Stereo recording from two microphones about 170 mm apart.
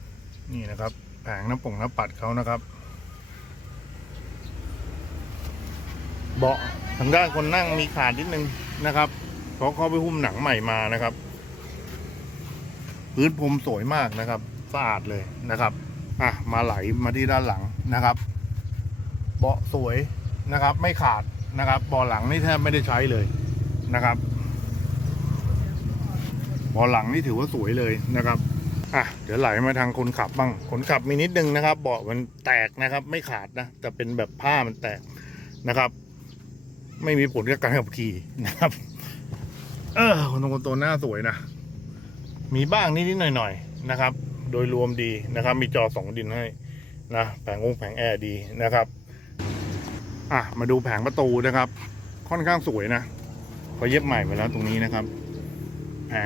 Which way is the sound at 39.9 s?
5° right (ahead or behind).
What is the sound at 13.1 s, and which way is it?
Speech, centre (ahead or behind).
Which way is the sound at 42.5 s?
10° left (ahead or behind).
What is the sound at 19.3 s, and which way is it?
Speech, 20° left (ahead or behind).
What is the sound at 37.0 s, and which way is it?
Speech, 5° left (ahead or behind).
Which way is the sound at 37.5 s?
5° left (ahead or behind).